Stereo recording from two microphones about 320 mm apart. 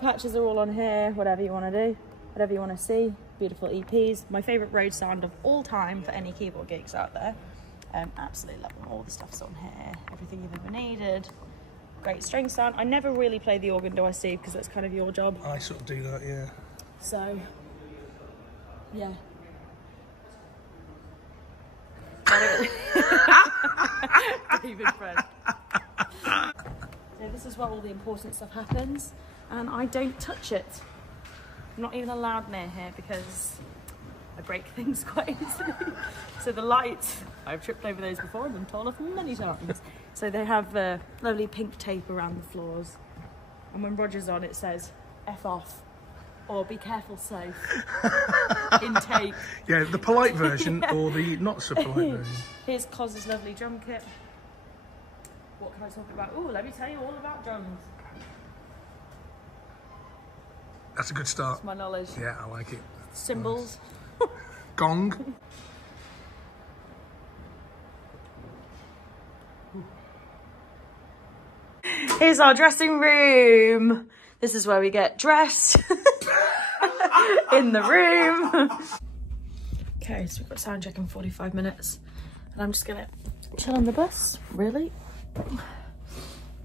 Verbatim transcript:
Patches are all on here, whatever you want to do, whatever you want to see. Beautiful E Ps. My favourite Rhodes sound of all time for any keyboard geeks out there. Um, absolutely love them. All the stuff's on here. Everything you've ever needed. Great string sound. I never really play the organ, do I, Steve? Because that's kind of your job. I sort of do that, yeah. So, yeah. David Fred. So this is where all the important stuff happens, and I don't touch it. I'm not even allowed near here because I break things quite easily. So the lights, I've tripped over those before and been told off many times. So they have uh, lovely pink tape around the floors, and when Roger's on it says F off or be careful safe in tape. Yeah, the polite version yeah. or the not so polite version. Here's Coz's lovely drum kit. What can I talk about? Oh, let me tell you all about drums. That's a good start. That's my knowledge. Yeah, I like it. Cymbals. Nice. Gong. Here's our dressing room. This is where we get dressed in the room. Okay, so we've got sound check in forty-five minutes, and I'm just gonna chill on the bus, really.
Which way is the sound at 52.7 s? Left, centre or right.
Centre.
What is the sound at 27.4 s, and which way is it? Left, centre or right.
A woman's voice, centre.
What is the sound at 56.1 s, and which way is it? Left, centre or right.
A woman's voice, left.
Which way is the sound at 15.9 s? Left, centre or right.
Centre.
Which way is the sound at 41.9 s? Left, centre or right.
Left.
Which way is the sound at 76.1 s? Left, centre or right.
Left.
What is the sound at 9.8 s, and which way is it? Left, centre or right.
Speech, centre.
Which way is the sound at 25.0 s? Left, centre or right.
Centre.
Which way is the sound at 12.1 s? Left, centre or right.
Centre.